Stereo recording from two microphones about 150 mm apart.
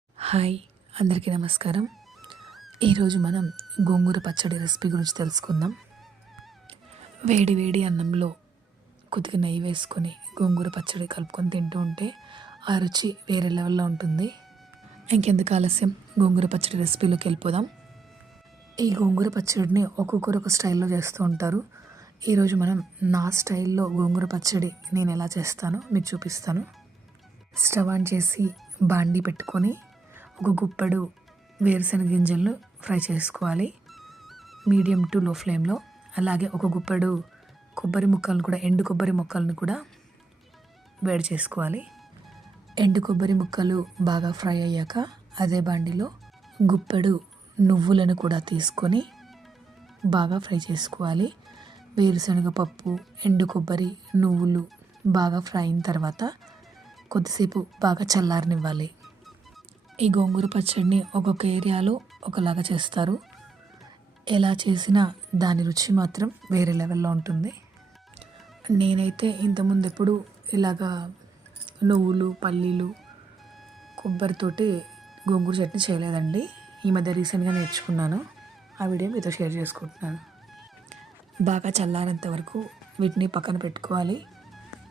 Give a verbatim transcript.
Hi, అందరికీ నమస్కారం. ఈరోజు మనం గోంగూర పచ్చడి రెసిపీ గురించి తెలుసుకుందాం. వేడి వేడి అన్నంలో కొద్దిగా నెయ్యి వేసుకొని గోంగూర పచ్చడి కలుపుకొని తింటూ ఉంటే ఆ రుచి వేరే లెవెల్లో ఉంటుంది. ఇంకెందుకు ఆలస్యం, గోంగూర పచ్చడి రెసిపీలోకి వెళ్ళిపోదాం. ఈ గోంగూర పచ్చడిని ఒక్కొక్కరు ఒక స్టైల్లో చేస్తూ ఉంటారు. ఈరోజు మనం నా స్టైల్లో గోంగూర పచ్చడి నేను ఎలా చేస్తానో మీకు చూపిస్తాను. స్టవ్ ఆన్ చేసి బాండీ పెట్టుకొని ఒక గుప్పెడు వేరుశనగ గింజలను ఫ్రై చేసుకోవాలి మీడియం టు లో ఫ్లేమ్లో. అలాగే ఒక గుప్పెడు కొబ్బరి ముక్కలను కూడా ఎండు కొబ్బరి ముక్కలను కూడా వేడి చేసుకోవాలి. ఎండు కొబ్బరి ముక్కలు బాగా ఫ్రై అయ్యాక అదే బాండీలో గుప్పెడు నువ్వులను కూడా తీసుకొని బాగా ఫ్రై చేసుకోవాలి. వేరుశనగ పప్పు, ఎండు కొబ్బరి, నువ్వులు బాగా ఫ్రై అయిన తర్వాత కొద్దిసేపు బాగా చల్లారనివ్వాలి. ఈ గోంగూర పచ్చడిని ఒక్కొక్క ఏరియాలో ఒకలాగా చేస్తారు. ఎలా చేసినా దాని రుచి మాత్రం వేరే లెవెల్లో ఉంటుంది. నేనైతే ఇంతకుముందు ఎప్పుడు ఇలాగా నువ్వులు, పల్లీలు, కొబ్బరితోటి గోంగూర చట్నీ చేయలేదండి. ఈ మధ్య రీసెంట్గా నేర్చుకున్నాను. ఆ వీడియో మీతో షేర్ చేసుకుంటున్నాను. బాగా చల్లారేంత వరకు వీటిని పక్కన పెట్టుకోవాలి.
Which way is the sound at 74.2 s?
35° right (ahead or behind).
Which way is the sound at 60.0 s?
45° right (ahead or behind).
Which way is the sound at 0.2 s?
45° right (ahead or behind).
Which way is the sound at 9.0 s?
35° right (ahead or behind).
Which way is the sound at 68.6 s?
35° right (ahead or behind).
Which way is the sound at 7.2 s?
50° right (ahead or behind).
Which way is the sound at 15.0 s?
45° right (ahead or behind).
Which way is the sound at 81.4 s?
50° right (ahead or behind).